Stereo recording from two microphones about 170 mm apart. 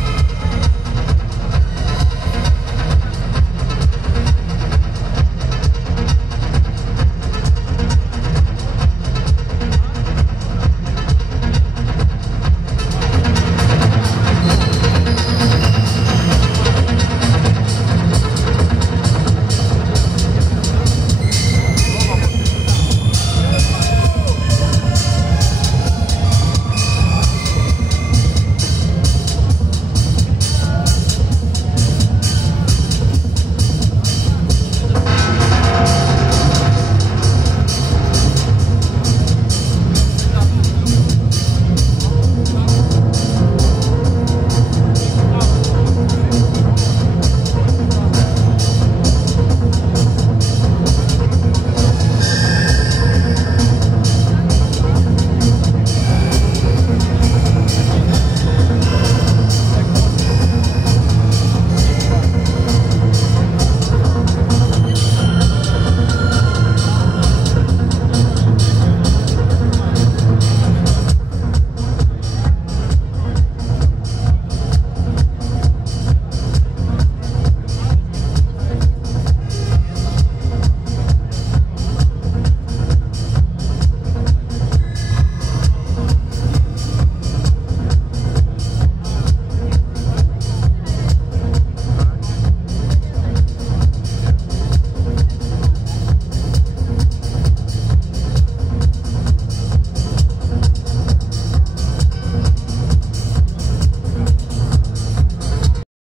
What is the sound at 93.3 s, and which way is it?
Music, 20° right (ahead or behind).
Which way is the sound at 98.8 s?
20° right (ahead or behind).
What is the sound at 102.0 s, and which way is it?
Music, 20° right (ahead or behind).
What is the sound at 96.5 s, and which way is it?
Music, 20° right (ahead or behind).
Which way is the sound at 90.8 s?
20° right (ahead or behind).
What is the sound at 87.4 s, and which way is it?
Music, 20° right (ahead or behind).